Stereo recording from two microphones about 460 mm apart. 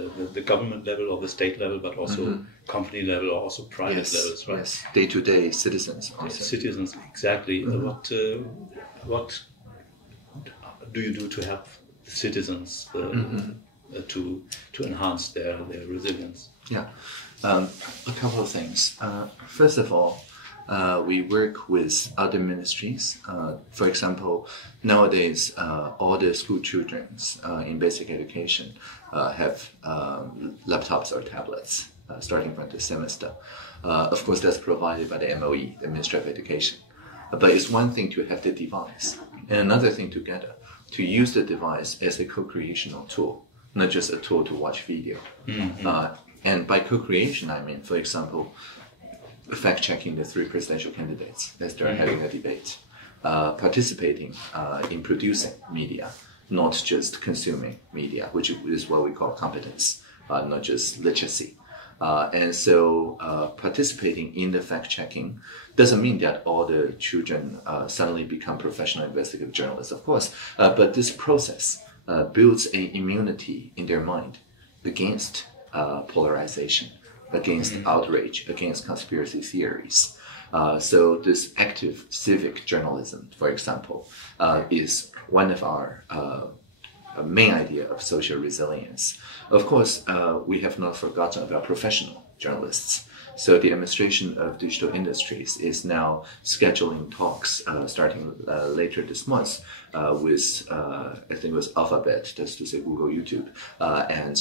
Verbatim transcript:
the, the government level or the state level, but also mm-hmm. company level or also private yes, levels, right? Yes, day-to-day citizens. Citizens, exactly. Mm-hmm. What uh, what do you do to help the citizens uh, mm-hmm. uh, to to enhance their, their resilience? Yeah, um, a couple of things. Uh, first of all, uh, we work with other ministries. Uh, for example, nowadays, uh, all the school children uh, in basic education uh, have uh, laptops or tablets uh, starting from this semester. Uh, of course, that's provided by the M O E, the Ministry of Education. But it's one thing to have the device, and another thing together, to use the device as a co-creational tool, not just a tool to watch video. Mm-hmm. uh, and by co-creation, I mean, for example, fact-checking the three presidential candidates as they're mm-hmm. having a debate, uh, participating uh, in producing media, not just consuming media, which is what we call competence, uh, not just literacy. Uh, and so uh, participating in the fact-checking doesn't mean that all the children uh, suddenly become professional investigative journalists, of course, uh, but this process uh, builds an immunity in their mind against uh, polarization, against mm-hmm. outrage, against conspiracy theories. Uh, so this active civic journalism, for example, uh, is one of our uh, A main idea of social resilience. Of course, uh, we have not forgotten about professional journalists. So the Administration of Digital Industries is now scheduling talks uh, starting uh, later this month uh, with, uh, I think it was Alphabet, that's to say Google, YouTube, uh, and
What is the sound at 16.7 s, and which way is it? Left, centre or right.
Speech, right.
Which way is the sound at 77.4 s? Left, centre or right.
Right.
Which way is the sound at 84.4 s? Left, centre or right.
Right.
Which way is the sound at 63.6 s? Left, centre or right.
Right.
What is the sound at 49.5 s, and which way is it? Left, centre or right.
Speech, right.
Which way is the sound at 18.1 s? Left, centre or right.
Right.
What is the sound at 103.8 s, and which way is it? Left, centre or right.
Speech, right.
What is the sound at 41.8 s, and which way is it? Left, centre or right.
Speech, right.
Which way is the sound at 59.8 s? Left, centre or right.
Right.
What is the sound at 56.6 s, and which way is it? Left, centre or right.
Speech, right.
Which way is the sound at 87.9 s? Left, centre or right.
Right.